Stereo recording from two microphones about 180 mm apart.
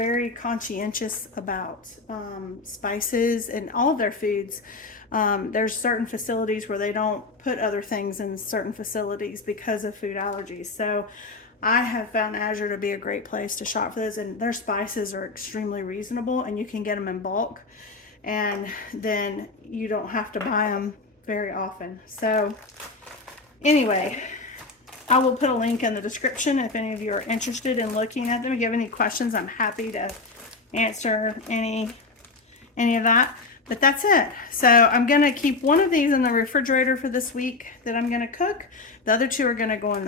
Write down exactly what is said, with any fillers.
very conscientious about um, spices and all of their foods. Um, there's certain facilities where they don't put other things in certain facilities because of food allergies. So I have found Azure to be a great place to shop for those, and their spices are extremely reasonable, and you can get them in bulk, and then you don't have to buy them very often. So anyway, I will put a link in the description if any of you are interested in looking at them. If you have any questions, I'm happy to answer any any of that. But that's it. So I'm going to keep one of these in the refrigerator for this week that I'm going to cook. The other two are going to go in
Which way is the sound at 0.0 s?
45° left (ahead or behind).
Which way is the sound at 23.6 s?
40° left (ahead or behind).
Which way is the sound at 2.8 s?
50° left (ahead or behind).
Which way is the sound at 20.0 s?
50° left (ahead or behind).